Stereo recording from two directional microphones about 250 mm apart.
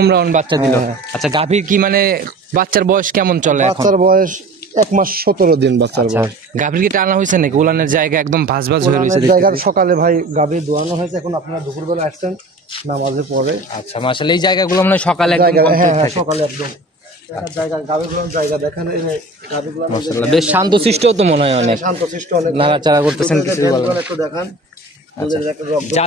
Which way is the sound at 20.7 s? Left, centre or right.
Right.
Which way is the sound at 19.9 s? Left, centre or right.
Centre.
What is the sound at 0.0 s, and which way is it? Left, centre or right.
Speech, right.